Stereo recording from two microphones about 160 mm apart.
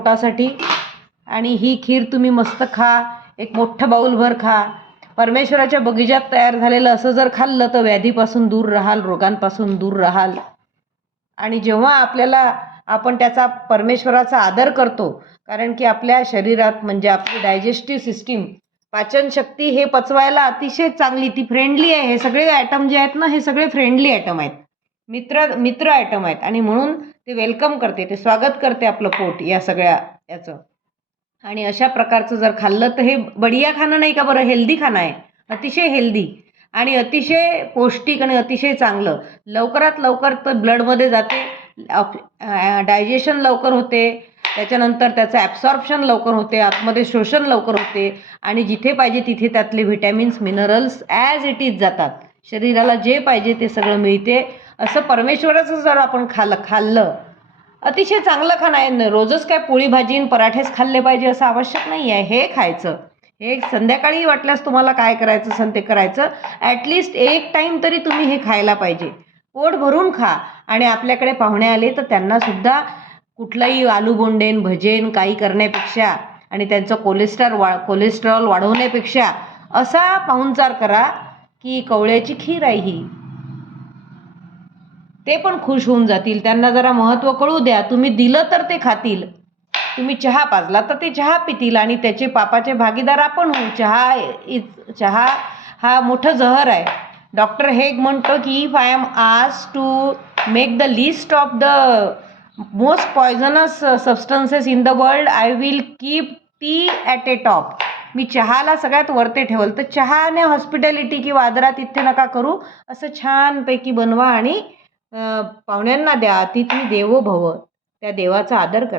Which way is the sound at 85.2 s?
25° right (ahead or behind).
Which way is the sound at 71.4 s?
20° right (ahead or behind).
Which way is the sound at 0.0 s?
25° right (ahead or behind).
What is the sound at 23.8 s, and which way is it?
A woman's voice, 20° right (ahead or behind).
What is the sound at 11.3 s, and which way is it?
A woman's voice, 25° right (ahead or behind).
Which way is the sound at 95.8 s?
20° right (ahead or behind).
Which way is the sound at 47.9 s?
15° right (ahead or behind).